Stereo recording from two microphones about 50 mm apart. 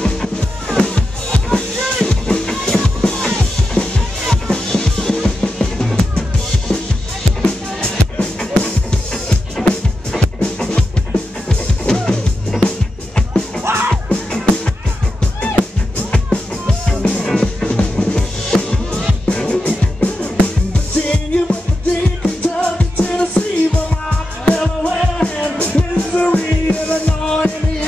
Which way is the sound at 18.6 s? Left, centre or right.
Left.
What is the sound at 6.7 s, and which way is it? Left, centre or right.
Music, left.